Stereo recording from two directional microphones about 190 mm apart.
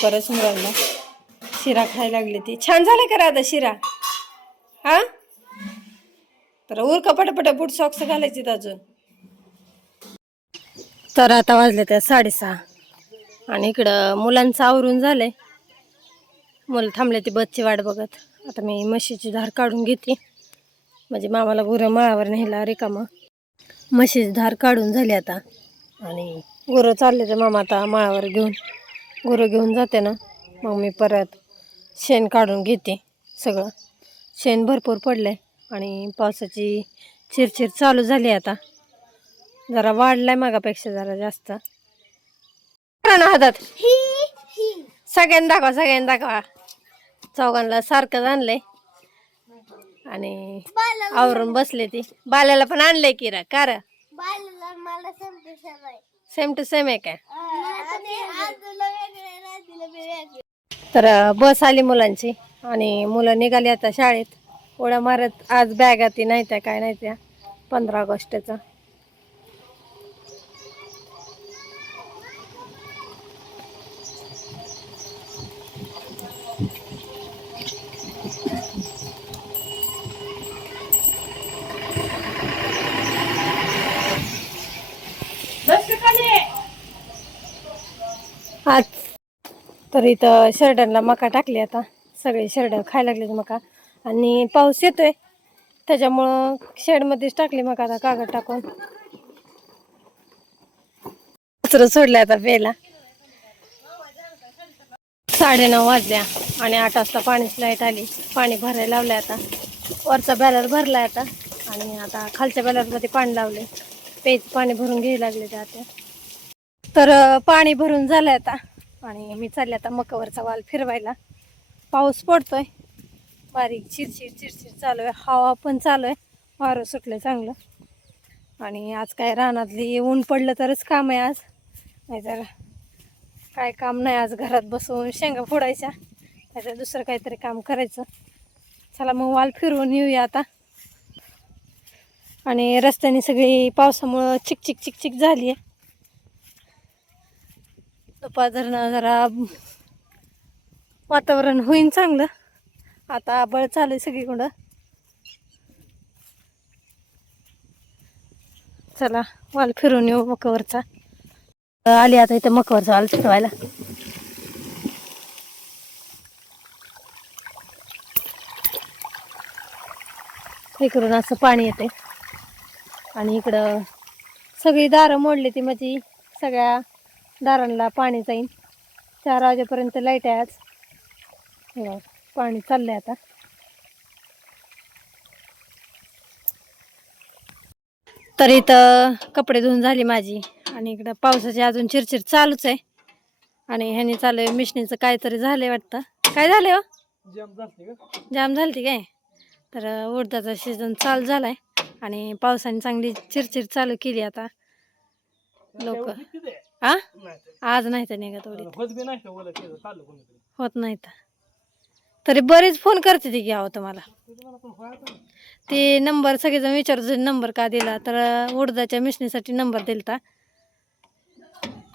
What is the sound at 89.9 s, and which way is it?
Speech, 10° right (ahead or behind).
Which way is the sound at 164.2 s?
55° right (ahead or behind).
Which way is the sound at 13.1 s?
30° right (ahead or behind).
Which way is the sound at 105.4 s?
5° right (ahead or behind).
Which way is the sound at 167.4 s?
25° left (ahead or behind).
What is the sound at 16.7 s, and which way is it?
Speech, centre (ahead or behind).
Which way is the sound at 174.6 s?
Centre (ahead or behind).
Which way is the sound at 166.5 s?
20° left (ahead or behind).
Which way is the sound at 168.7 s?
30° left (ahead or behind).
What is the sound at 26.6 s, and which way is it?
A woman's voice, 15° right (ahead or behind).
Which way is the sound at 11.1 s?
Centre (ahead or behind).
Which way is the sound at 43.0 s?
Centre (ahead or behind).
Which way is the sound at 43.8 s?
30° left (ahead or behind).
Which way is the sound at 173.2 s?
5° left (ahead or behind).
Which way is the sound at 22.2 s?
5° right (ahead or behind).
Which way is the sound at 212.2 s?
Centre (ahead or behind).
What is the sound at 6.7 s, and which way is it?
Speech, centre (ahead or behind).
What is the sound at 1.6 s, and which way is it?
Speech, centre (ahead or behind).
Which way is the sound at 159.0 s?
5° left (ahead or behind).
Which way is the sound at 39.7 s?
5° left (ahead or behind).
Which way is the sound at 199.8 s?
Centre (ahead or behind).